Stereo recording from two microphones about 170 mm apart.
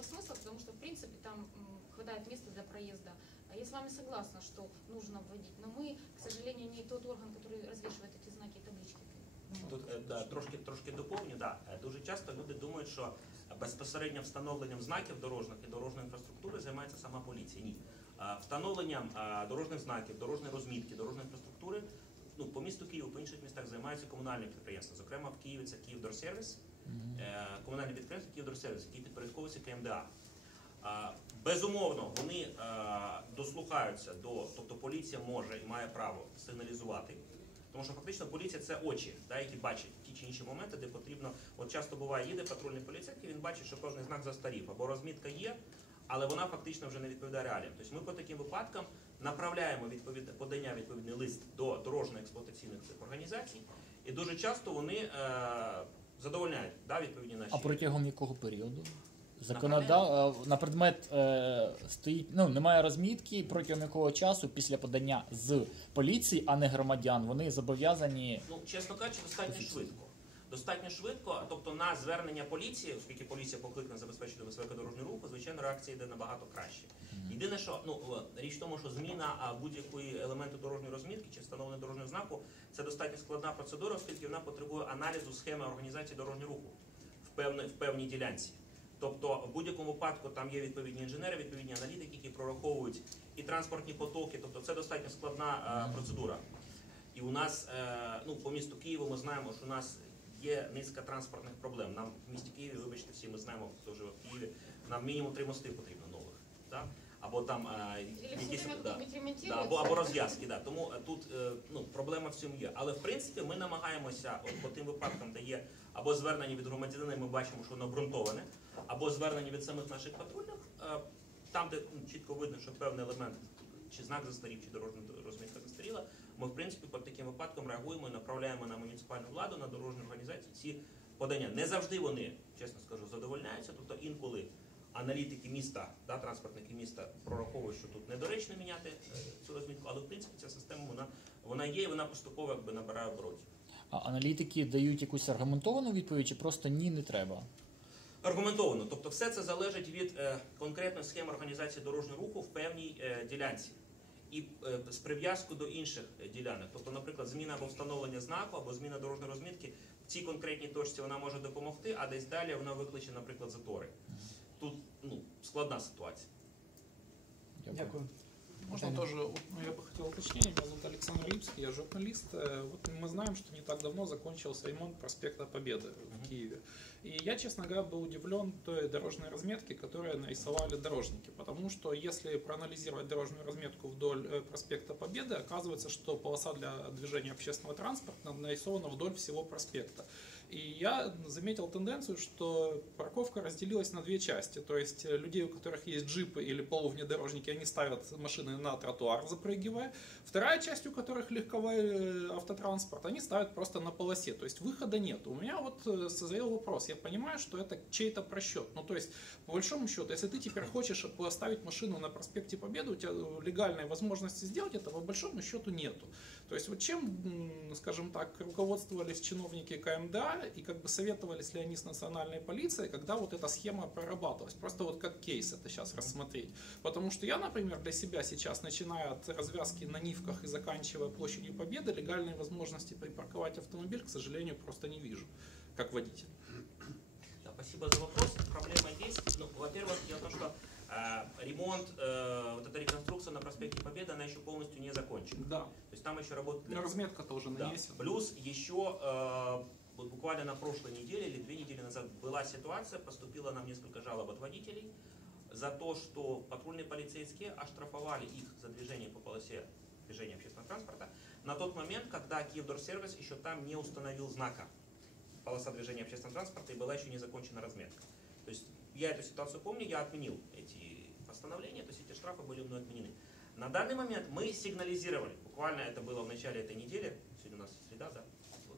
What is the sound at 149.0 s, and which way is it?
Speech, centre (ahead or behind).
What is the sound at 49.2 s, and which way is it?
Speech, centre (ahead or behind).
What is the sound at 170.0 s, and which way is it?
Speech, 15° left (ahead or behind).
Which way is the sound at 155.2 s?
Centre (ahead or behind).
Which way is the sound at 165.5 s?
Centre (ahead or behind).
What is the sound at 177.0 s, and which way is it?
Speech, 5° left (ahead or behind).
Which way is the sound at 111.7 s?
Centre (ahead or behind).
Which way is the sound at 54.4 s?
Centre (ahead or behind).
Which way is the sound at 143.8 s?
30° right (ahead or behind).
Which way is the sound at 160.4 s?
5° left (ahead or behind).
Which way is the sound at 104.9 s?
Centre (ahead or behind).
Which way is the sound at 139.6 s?
Centre (ahead or behind).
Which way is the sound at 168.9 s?
Centre (ahead or behind).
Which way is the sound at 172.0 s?
10° left (ahead or behind).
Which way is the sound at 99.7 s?
Centre (ahead or behind).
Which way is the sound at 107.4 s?
Centre (ahead or behind).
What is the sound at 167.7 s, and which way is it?
Speech, 30° right (ahead or behind).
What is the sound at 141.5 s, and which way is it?
Speech, 5° left (ahead or behind).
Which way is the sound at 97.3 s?
5° left (ahead or behind).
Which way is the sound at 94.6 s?
Centre (ahead or behind).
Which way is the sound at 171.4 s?
25° left (ahead or behind).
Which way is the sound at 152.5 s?
Centre (ahead or behind).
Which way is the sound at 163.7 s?
5° left (ahead or behind).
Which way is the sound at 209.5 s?
5° left (ahead or behind).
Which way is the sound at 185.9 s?
5° left (ahead or behind).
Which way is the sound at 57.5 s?
30° right (ahead or behind).